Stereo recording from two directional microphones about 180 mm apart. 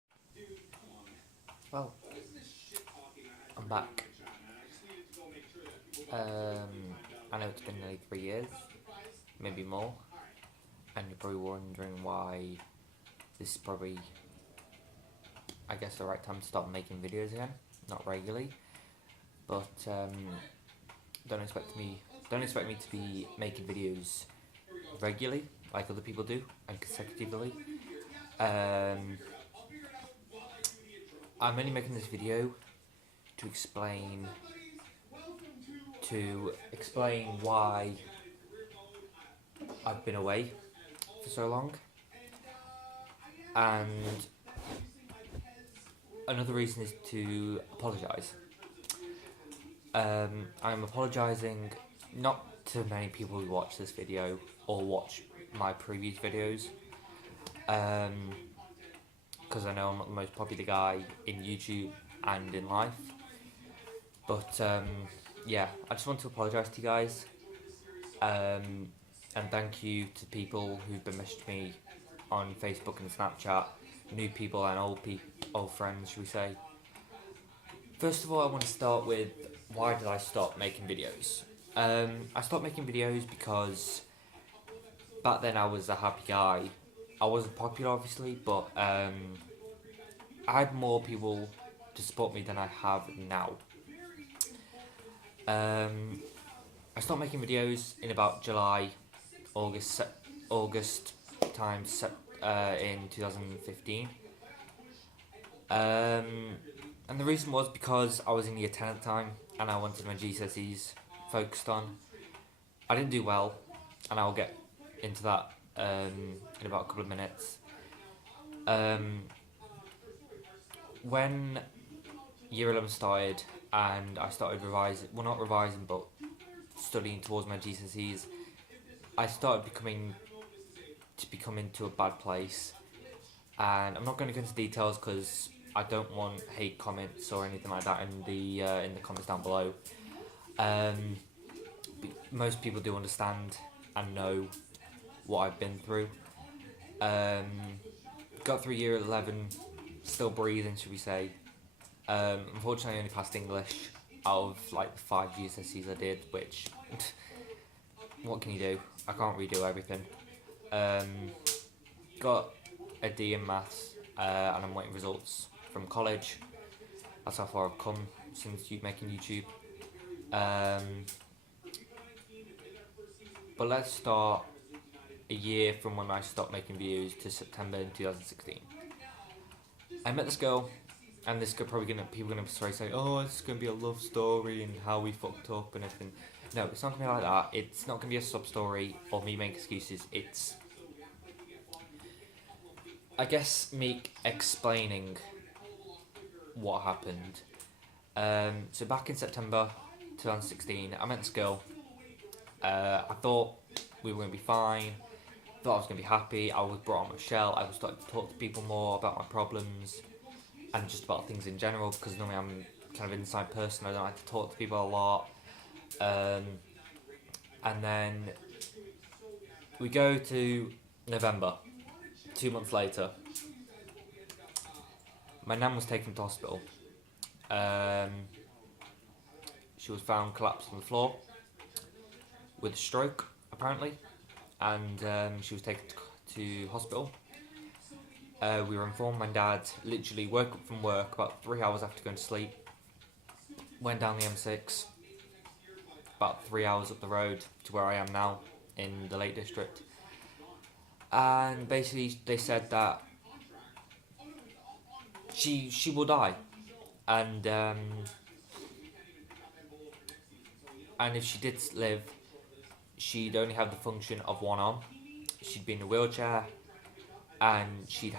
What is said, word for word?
Well, I'm back. Um, I know it's been nearly three years, maybe more, and you're probably wondering why this is probably, I guess, the right time to start making videos again. Not regularly, but um, don't expect me. Don't expect me to be making videos regularly like other people do and consecutively. Um, I'm only making this video to explain to explain why I've been away for so long, and another reason is to apologise. Um, I'm apologising not to many people who watch this video or watch my previous videos, um, because I know I'm not the most popular guy in YouTube and in life, but um, yeah, I just want to apologise to you guys, um, and thank you to people who've been messaging me on Facebook and Snapchat, new people and old people, old friends, should we say. First of all, I want to start with, why did I stop making videos? Um, I stopped making videos because back then I was a happy guy. I wasn't popular, obviously, but um, I had more people to support me than I have now. Um, I stopped making videos in about July, August, August time uh, in two thousand fifteen. Um, and the reason was because I was in year ten at the time and I wanted my G C S Es focused on. I didn't do well, and I'll get into that um, in about a couple of minutes. Um, when year eleven started and I started revising, well not revising but studying towards my G C S Es, I started becoming to become into a bad place, and I'm not going to go into details because I don't want hate comments or anything like that in the uh, in the comments down below. Um, most people do understand and know what I've been through. Um, got through year eleven, still breathing, should we say. Um, unfortunately, I only passed English out of like the five G C S Es I did, which what can you do? I can't redo everything. Um, got a D in maths, uh, and I'm waiting results from college. That's how far I've come since making YouTube. Um, but let's start a year from when I stopped making videos to September in two thousand sixteen. I met this girl, and this girl probably gonna people gonna say, "Oh, it's gonna be a love story and how we fucked up and everything." No, it's not gonna be like that. It's not gonna be a sub story or me making excuses. It's, I guess, me explaining what happened. Um, so back in September two thousand sixteen, I met this girl. Uh, I thought we were going to be fine. Thought I was going to be happy. I was brought on my shell. I was starting to talk to people more about my problems and just about things in general, because normally I'm kind of an inside person. I don't like to talk to people a lot. Um, and then we go to November, two months later. My nan was taken to hospital. Um, she was found collapsed on the floor with a stroke, apparently, and um, she was taken to, to hospital. Uh, we were informed. My dad literally woke up from work about three hours after going to sleep, went down the M six, about three hours up the road to where I am now in the Lake District, and basically they said that she she will die, and um, and if she did live, she'd only have the function of one arm. She'd be in a wheelchair, and she'd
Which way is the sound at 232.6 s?
25° right (ahead or behind).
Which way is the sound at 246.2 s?
15° right (ahead or behind).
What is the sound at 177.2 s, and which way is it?
Speech, 30° right (ahead or behind).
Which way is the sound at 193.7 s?
20° right (ahead or behind).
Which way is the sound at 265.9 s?
20° right (ahead or behind).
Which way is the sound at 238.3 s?
20° right (ahead or behind).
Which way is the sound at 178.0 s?
15° right (ahead or behind).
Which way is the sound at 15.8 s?
25° right (ahead or behind).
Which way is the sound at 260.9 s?
15° right (ahead or behind).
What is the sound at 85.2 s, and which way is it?
Speech, 20° right (ahead or behind).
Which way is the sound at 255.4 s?
15° right (ahead or behind).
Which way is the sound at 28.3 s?
20° right (ahead or behind).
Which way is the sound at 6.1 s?
25° right (ahead or behind).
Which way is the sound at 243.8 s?
20° right (ahead or behind).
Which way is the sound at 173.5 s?
20° right (ahead or behind).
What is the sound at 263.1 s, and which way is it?
Speech, 15° right (ahead or behind).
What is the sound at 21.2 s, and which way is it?
Speech, 30° right (ahead or behind).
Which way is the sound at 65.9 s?
20° right (ahead or behind).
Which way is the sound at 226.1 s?
30° right (ahead or behind).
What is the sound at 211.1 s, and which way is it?
Speech, 15° right (ahead or behind).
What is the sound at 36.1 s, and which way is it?
Speech, 20° right (ahead or behind).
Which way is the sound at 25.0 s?
20° right (ahead or behind).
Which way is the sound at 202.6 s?
15° right (ahead or behind).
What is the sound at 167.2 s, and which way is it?
Speech, 20° right (ahead or behind).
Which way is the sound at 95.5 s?
20° right (ahead or behind).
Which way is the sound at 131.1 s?
20° right (ahead or behind).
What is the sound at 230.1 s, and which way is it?
Speech, 20° right (ahead or behind).